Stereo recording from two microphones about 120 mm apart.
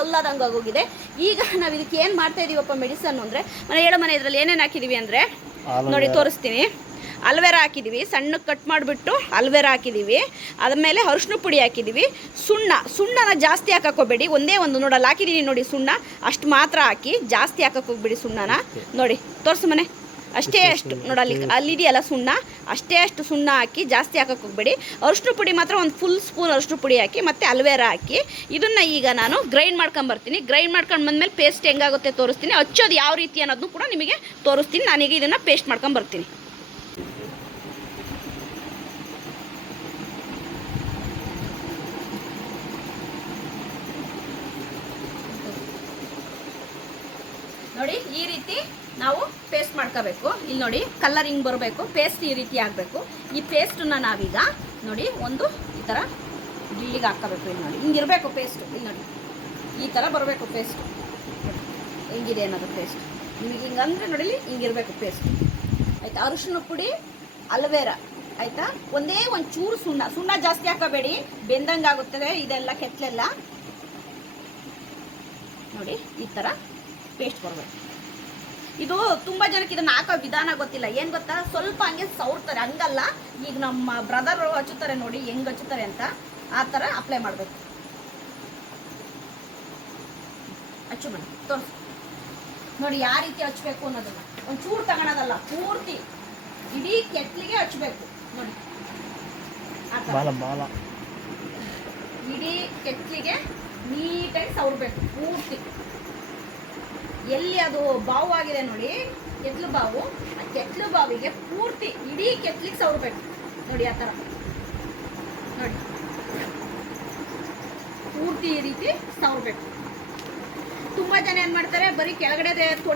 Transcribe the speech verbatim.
ಅಲ್ಲದಂಗೆ ಆಗೋಗಿದೆ. ಈಗ ನಾವು ಇದಕ್ಕೆ ಏನು ಮಾಡ್ತಾ ಇದೀವಪ್ಪ ಮೆಡಿಸನ್ ಅಂದರೆ ಮನೆ ಹೇಳೋ ಮನೆ ಇದರಲ್ಲಿ ಏನೇನು ಹಾಕಿದ್ದೀವಿ ಅಂದರೆ ನೋಡಿ ತೋರಿಸ್ತೀನಿ. ಅಲ್ವೆರಾ ಹಾಕಿದ್ದೀವಿ, ಸಣ್ಣಕ್ಕೆ ಕಟ್ ಮಾಡಿಬಿಟ್ಟು ಅಲ್ವೆರಾ ಹಾಕಿದ್ದೀವಿ. ಅದಾದಮೇಲೆ ಅರಿಶಿನ ಪುಡಿ ಹಾಕಿದ್ದೀವಿ. ಸುಣ್ಣ ಸುಣ್ಣನ ಜಾಸ್ತಿ ಹಾಕೋಬೇಡಿ, ಒಂದೇ ಒಂದು ನೋಡಲ್ಲ ಹಾಕಿದ್ದೀನಿ ನೋಡಿ ಸುಣ್ಣ, ಅಷ್ಟು ಮಾತ್ರ ಹಾಕಿ, ಜಾಸ್ತಿ ಹಾಕಕ್ಕೆ ಹೋಗ್ಬೇಡಿ ಸುಣ್ಣನ. ನೋಡಿ ತೋರಿಸು ಮನೆ, ಅಷ್ಟೇ ಅಷ್ಟು ನೋಡಲ್ಲಿ ಅಲ್ಲಿದೆಯಲ್ಲ ಸುಣ್ಣ, ಅಷ್ಟೇ ಅಷ್ಟು ಸುಣ್ಣ ಹಾಕಿ, ಜಾಸ್ತಿ ಹಾಕಕ್ಕೆ ಹೋಗ್ಬೇಡಿ. ಅರಿಶಿನ ಪುಡಿ ಮಾತ್ರ ಒಂದು ಫುಲ್ ಸ್ಪೂನ್ ಅರಿಶಿನ ಪುಡಿ ಹಾಕಿ ಮತ್ತು ಅಲ್ವೆರಾ ಹಾಕಿ ಇದನ್ನು ಈಗ ನಾನು ಗ್ರೈಂಡ್ ಮಾಡ್ಕೊಂಬರ್ತೀನಿ. ಗ್ರೈಂಡ್ ಮಾಡ್ಕೊಂಡು ಬಂದಮೇಲೆ ಪೇಸ್ಟ್ ಹೆಂಗಾಗುತ್ತೆ ತೋರಿಸ್ತೀನಿ, ಹಚ್ಚೋದು ಯಾವ ರೀತಿ ಅನ್ನೋದನ್ನು ಕೂಡ ನಿಮಗೆ ತೋರಿಸ್ತೀನಿ. ನಾನೀಗ ಇದನ್ನು ಪೇಸ್ಟ್ ಮಾಡ್ಕೊಂಬರ್ತೀನಿ. ನೋಡಿ ಈ ರೀತಿ ನಾವು ಪೇಸ್ಟ್ ಮಾಡ್ಕೋಬೇಕು. ಇಲ್ಲಿ ನೋಡಿ ಕಲರ್ ಹಿಂಗೆ ಬರಬೇಕು, ಪೇಸ್ಟ್ ಈ ರೀತಿ ಆಗಬೇಕು. ಈ ಪೇಸ್ಟನ್ನ ನಾವೀಗ ನೋಡಿ ಒಂದು ಈ ಥರ ಗಿಲ್ಲಿಗೆ ಹಾಕ್ಕೋಬೇಕು. ಇಲ್ಲಿ ನೋಡಿ ಹಿಂಗಿರಬೇಕು ಪೇಸ್ಟು, ಇಲ್ಲಿ ನೋಡಿ ಈ ಥರ ಬರಬೇಕು ಪೇಸ್ಟು. ಹೆಂಗಿದೆ ಅನ್ನೋದು ಪೇಸ್ಟ್ ನಿಮಗೆ ಹಿಂಗೆ ಅಂದರೆ ನೋಡಿ ಹಿಂಗಿರಬೇಕು ಪೇಸ್ಟ್ ಆಯಿತಾ. ಅರಿಶಿನ ಪುಡಿ, ಅಲ್ವೆರಾ ಆಯಿತಾ, ಒಂದೇ ಒಂದು ಚೂರು ಸುಣ್ಣ, ಸುಣ್ಣ ಜಾಸ್ತಿ ಹಾಕೋಬೇಡಿ, ಬೆಂದಂಗೆ ಆಗುತ್ತದೆ ಇದೆಲ್ಲ ಕೆತ್ತಲೆಲ್ಲ. ನೋಡಿ ಈ ಥರ ಪೇಸ್ಟ್ ಬರಬೇಕು. ಇದು ತುಂಬ ಜನಕ್ಕೆ ಇದನ್ನು ಹಾಕೋ ವಿಧಾನ ಗೊತ್ತಿಲ್ಲ. ಏನು ಗೊತ್ತಾ, ಸ್ವಲ್ಪ ಹಂಗೆ ಸೌರ್ತಾರೆ, ಹಂಗಲ್ಲ. ಈಗ ನಮ್ಮ ಬ್ರದರು ಹಚ್ಚುತ್ತಾರೆ ನೋಡಿ ಹೆಂಗೆ ಹಚ್ಚುತ್ತಾರೆ ಅಂತ, ಆ ಥರ ಅಪ್ಲೈ ಮಾಡಬೇಕು. ಹಚ್ಚು ಬನ್ನಿ ತೋರಿಸಿ ನೋಡಿ ಯಾವ ರೀತಿ ಹಚ್ಚಬೇಕು ಅನ್ನೋದನ್ನು. ಒಂದು ಚೂರು ತಗೊಳೋದಲ್ಲ, ಪೂರ್ತಿ ಇಡೀ ಕೆತ್ತಲಿಗೆ ಹಚ್ಚಬೇಕು ನೋಡಿ. ಇಡೀ ಕೆತ್ತಲಿಗೆ ನೀಟಾಗಿ ಸೌರ್ಬೇಕು ಪೂರ್ತಿ. ಎಲ್ಲಿ ಅದು ಬಾವು ಆಗಿದೆ ನೋಡಿ, ಕೆತ್ತಲು ಬಾವು, ಆ ಕೆತ್ತಲು ಬಾವಿಗೆ ಪೂರ್ತಿ ಇಡೀ ಕೆತ್ತಲಿಗೆ ಸೌರ್ಬೇಕು ನೋಡಿ. ಆ ಥರ ನೋಡಿ ಪೂರ್ತಿ ಈ ರೀತಿ ಸೌರ್ಬೇಕು. ತುಂಬ ಜನ ಏನು ಮಾಡ್ತಾರೆ, ಬರೀ ಕೆಳಗಡೆ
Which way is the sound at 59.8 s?
35° left (ahead or behind).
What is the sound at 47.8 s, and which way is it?
A child's voice, centre (ahead or behind).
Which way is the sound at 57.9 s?
20° left (ahead or behind).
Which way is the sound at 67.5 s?
25° left (ahead or behind).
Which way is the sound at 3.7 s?
10° left (ahead or behind).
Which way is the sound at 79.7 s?
5° left (ahead or behind).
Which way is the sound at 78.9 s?
15° left (ahead or behind).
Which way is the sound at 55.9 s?
5° left (ahead or behind).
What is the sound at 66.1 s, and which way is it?
A woman's voice, 25° left (ahead or behind).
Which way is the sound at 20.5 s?
5° left (ahead or behind).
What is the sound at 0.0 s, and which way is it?
A woman's voice, 15° right (ahead or behind).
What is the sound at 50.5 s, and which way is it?
A woman's voice, 5° left (ahead or behind).